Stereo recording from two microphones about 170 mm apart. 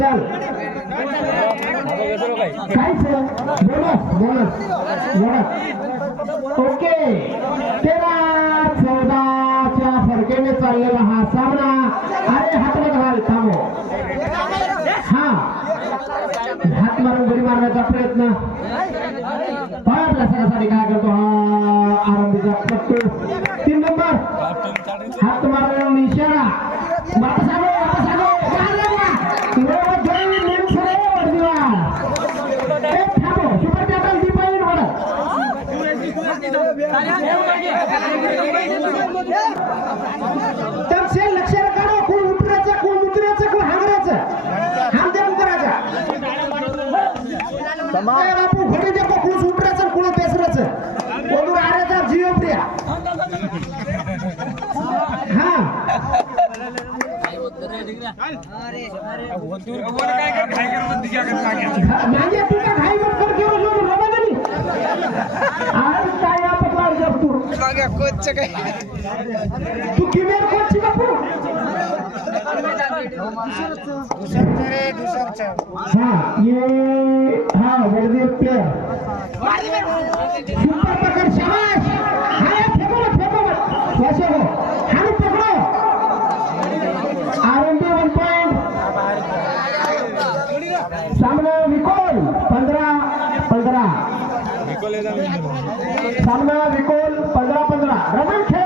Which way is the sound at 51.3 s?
75° right (ahead or behind).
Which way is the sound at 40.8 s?
70° right (ahead or behind).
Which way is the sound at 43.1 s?
75° right (ahead or behind).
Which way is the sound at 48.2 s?
70° right (ahead or behind).